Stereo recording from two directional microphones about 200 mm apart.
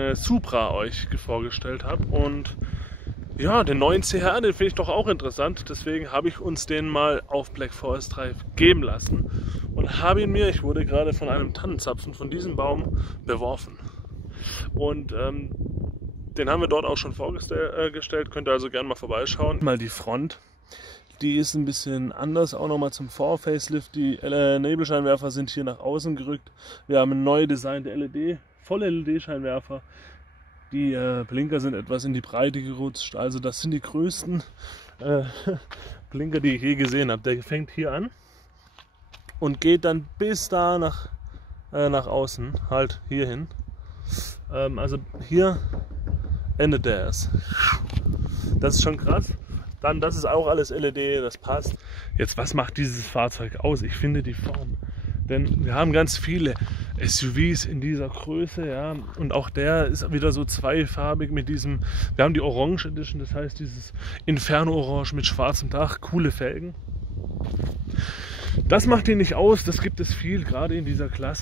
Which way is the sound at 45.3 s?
15° right (ahead or behind).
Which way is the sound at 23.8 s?
20° right (ahead or behind).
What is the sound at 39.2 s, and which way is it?
Speech, 20° right (ahead or behind).